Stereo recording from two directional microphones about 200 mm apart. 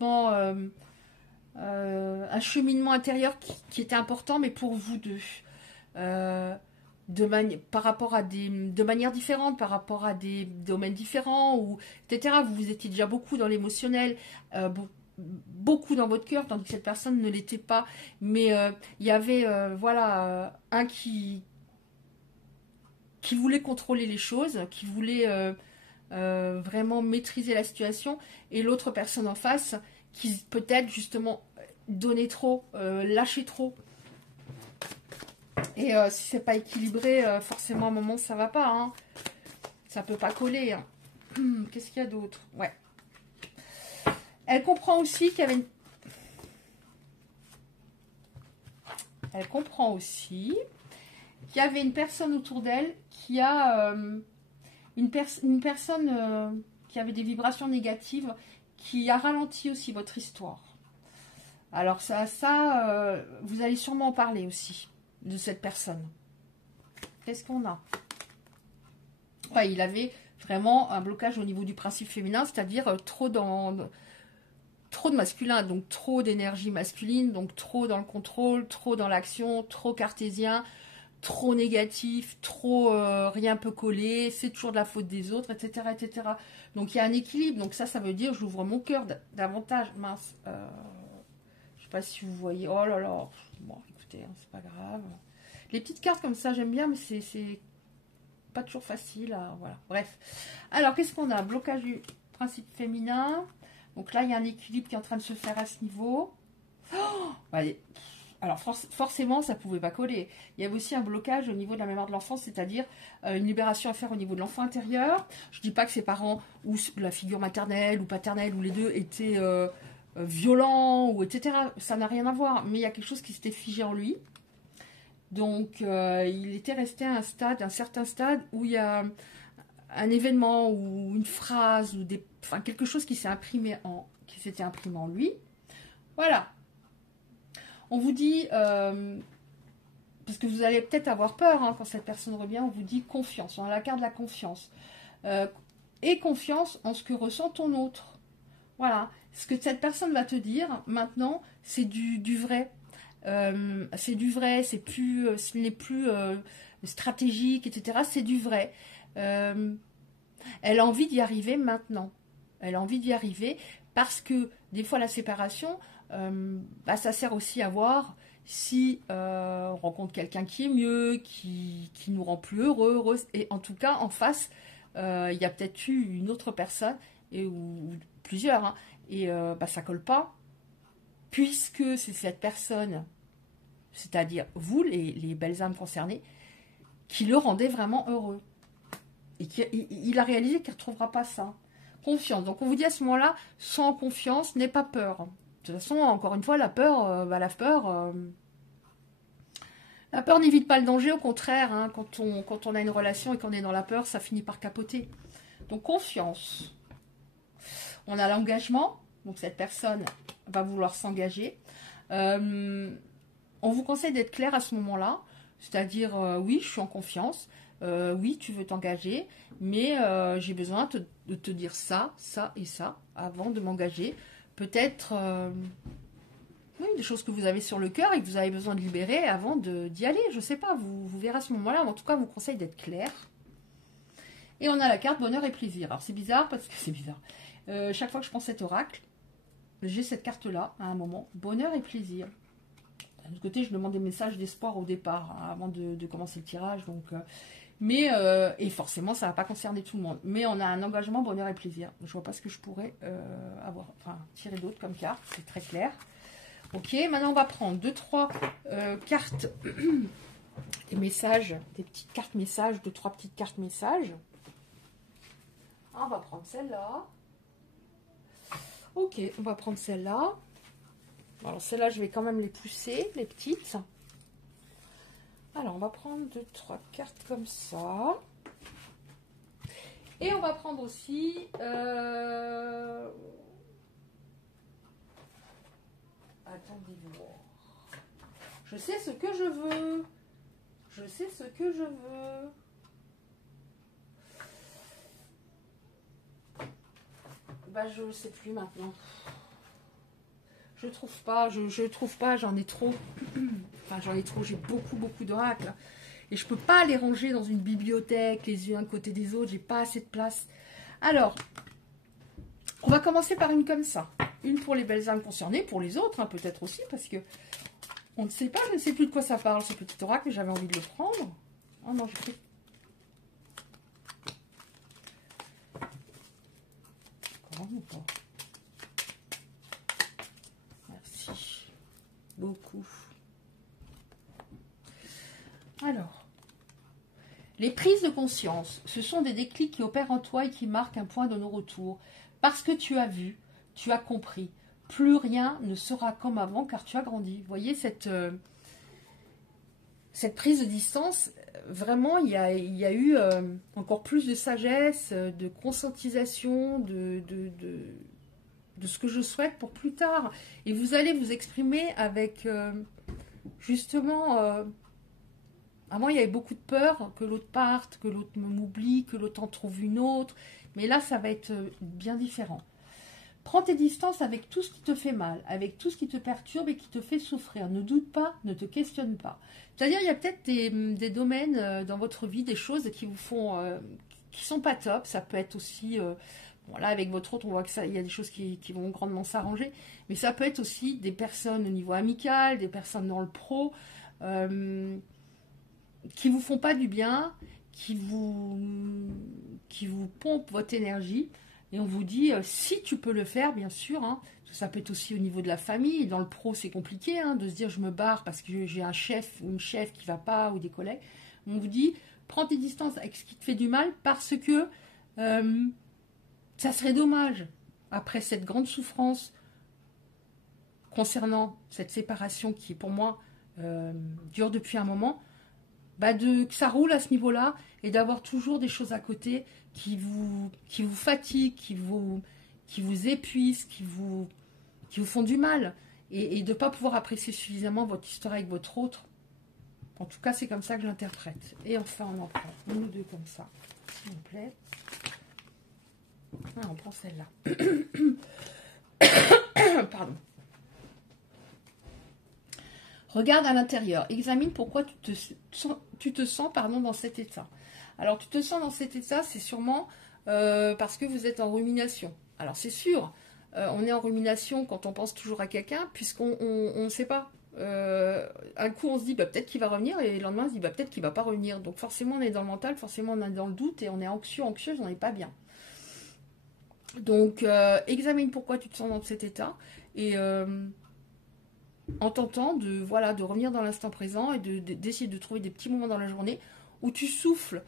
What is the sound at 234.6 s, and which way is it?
Speech, 40° left (ahead or behind).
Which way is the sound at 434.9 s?
50° left (ahead or behind).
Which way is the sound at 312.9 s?
45° left (ahead or behind).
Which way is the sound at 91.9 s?
40° left (ahead or behind).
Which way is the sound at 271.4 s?
30° left (ahead or behind).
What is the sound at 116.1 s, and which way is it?
Speech, 50° left (ahead or behind).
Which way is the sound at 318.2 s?
40° left (ahead or behind).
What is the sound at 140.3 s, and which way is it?
A woman's voice, 35° left (ahead or behind).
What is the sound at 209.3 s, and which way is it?
Speech, 35° left (ahead or behind).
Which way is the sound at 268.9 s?
35° left (ahead or behind).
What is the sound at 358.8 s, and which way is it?
A woman's voice, 45° left (ahead or behind).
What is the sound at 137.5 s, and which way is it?
Speech, 40° left (ahead or behind).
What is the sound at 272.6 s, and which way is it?
Speech, 10° left (ahead or behind).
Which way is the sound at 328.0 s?
15° left (ahead or behind).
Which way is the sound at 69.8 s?
40° left (ahead or behind).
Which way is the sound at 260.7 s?
35° left (ahead or behind).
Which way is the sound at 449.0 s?
45° left (ahead or behind).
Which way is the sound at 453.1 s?
40° left (ahead or behind).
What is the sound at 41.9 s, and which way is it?
Speech, 45° left (ahead or behind).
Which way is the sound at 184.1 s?
45° left (ahead or behind).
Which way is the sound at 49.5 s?
40° left (ahead or behind).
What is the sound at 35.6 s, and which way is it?
Speech, 35° left (ahead or behind).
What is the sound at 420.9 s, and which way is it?
A woman's voice, 45° left (ahead or behind).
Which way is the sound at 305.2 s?
50° left (ahead or behind).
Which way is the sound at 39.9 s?
45° left (ahead or behind).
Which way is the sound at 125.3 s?
35° left (ahead or behind).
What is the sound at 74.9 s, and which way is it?
Speech, 45° left (ahead or behind).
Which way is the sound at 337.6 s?
45° left (ahead or behind).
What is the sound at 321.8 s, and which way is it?
Speech, 40° left (ahead or behind).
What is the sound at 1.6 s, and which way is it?
Speech, 40° left (ahead or behind).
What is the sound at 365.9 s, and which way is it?
A woman's voice, 50° left (ahead or behind).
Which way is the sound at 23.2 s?
45° left (ahead or behind).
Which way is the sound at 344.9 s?
35° left (ahead or behind).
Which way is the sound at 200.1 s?
45° left (ahead or behind).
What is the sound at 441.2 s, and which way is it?
Speech, 45° left (ahead or behind).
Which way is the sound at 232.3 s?
45° left (ahead or behind).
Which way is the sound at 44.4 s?
40° left (ahead or behind).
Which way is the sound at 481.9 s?
45° left (ahead or behind).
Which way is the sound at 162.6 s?
40° left (ahead or behind).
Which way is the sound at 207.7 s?
40° left (ahead or behind).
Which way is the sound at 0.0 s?
40° left (ahead or behind).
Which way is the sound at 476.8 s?
45° left (ahead or behind).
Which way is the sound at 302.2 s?
40° left (ahead or behind).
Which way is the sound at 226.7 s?
45° left (ahead or behind).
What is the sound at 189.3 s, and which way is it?
Speech, 45° left (ahead or behind).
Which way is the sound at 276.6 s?
25° left (ahead or behind).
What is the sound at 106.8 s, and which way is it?
Speech, 35° left (ahead or behind).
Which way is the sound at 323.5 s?
5° left (ahead or behind).